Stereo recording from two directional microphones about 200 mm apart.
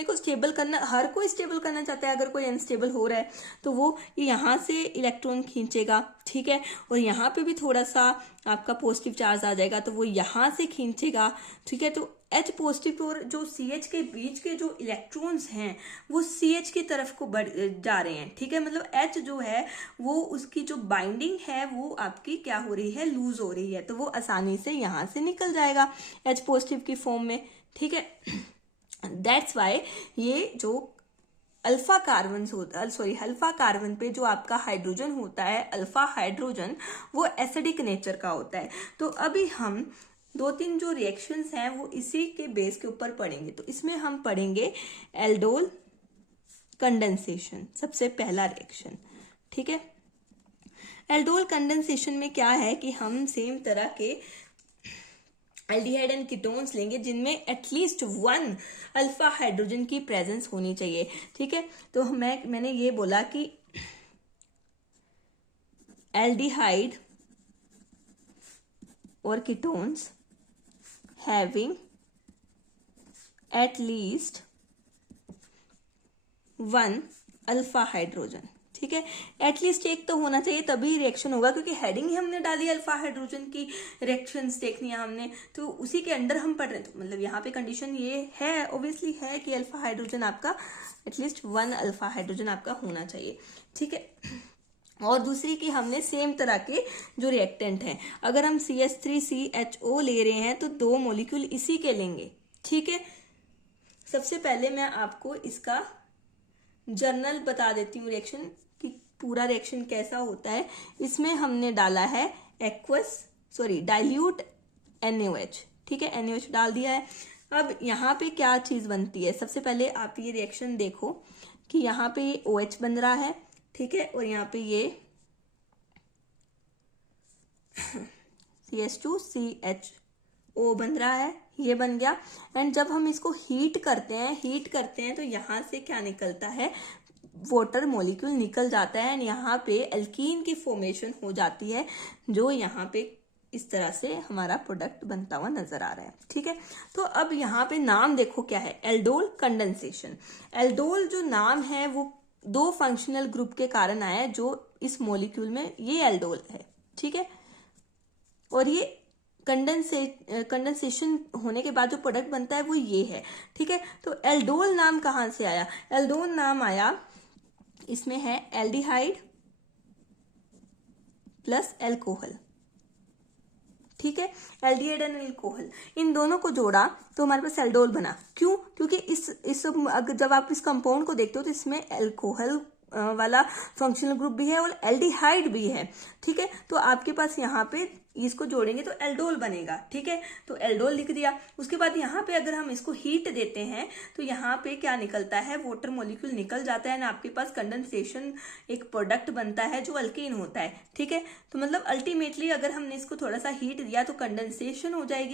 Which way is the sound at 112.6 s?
40° left (ahead or behind).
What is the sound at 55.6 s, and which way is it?
A woman's voice, 55° left (ahead or behind).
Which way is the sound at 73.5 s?
20° left (ahead or behind).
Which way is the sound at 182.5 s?
15° left (ahead or behind).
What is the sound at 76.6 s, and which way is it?
A woman's voice, 30° left (ahead or behind).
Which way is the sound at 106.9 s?
25° left (ahead or behind).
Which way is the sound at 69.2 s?
25° left (ahead or behind).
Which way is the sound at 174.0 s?
20° left (ahead or behind).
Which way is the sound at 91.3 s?
25° left (ahead or behind).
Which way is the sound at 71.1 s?
20° left (ahead or behind).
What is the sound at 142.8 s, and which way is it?
A woman's voice, 40° left (ahead or behind).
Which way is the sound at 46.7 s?
30° left (ahead or behind).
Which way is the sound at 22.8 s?
Centre (ahead or behind).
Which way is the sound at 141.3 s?
20° left (ahead or behind).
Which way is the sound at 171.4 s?
25° left (ahead or behind).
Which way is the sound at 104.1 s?
25° left (ahead or behind).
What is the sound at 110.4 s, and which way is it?
A woman's voice, 20° left (ahead or behind).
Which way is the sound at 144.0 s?
20° left (ahead or behind).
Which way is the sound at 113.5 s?
25° left (ahead or behind).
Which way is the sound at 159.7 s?
20° left (ahead or behind).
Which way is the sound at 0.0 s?
25° left (ahead or behind).